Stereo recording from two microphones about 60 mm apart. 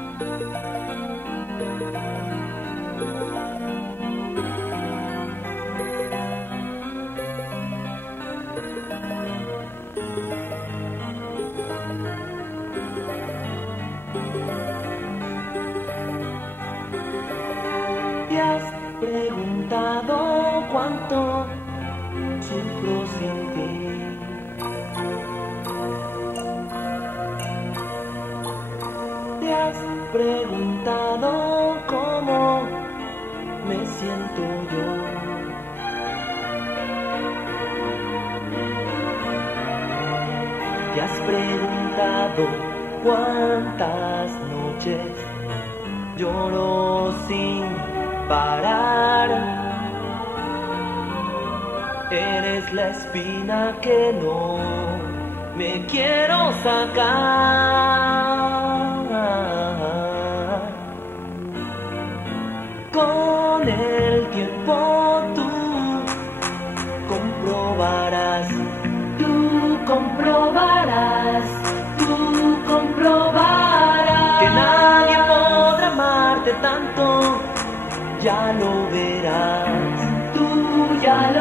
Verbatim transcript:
¿Te has preguntado cuánto sufro sin ti? ¿Te has preguntado cómo me siento yo? ¿Te has preguntado cuántas noches lloro sin parar? Eres la espina que no me quiero sacar. Con el tiempo tú comprobarás, tú comprobarás, tú comprobarás que nadie podrá amarte tanto. Ya lo verás, tú ya lo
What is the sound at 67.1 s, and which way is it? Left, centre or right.
Music, left.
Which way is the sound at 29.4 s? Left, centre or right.
Left.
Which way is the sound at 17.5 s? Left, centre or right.
Left.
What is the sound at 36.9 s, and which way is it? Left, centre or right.
Music, left.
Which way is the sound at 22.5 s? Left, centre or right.
Left.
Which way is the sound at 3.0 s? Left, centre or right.
Left.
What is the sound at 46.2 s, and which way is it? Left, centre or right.
Music, left.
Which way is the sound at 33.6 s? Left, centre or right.
Left.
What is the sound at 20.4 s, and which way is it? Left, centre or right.
Music, left.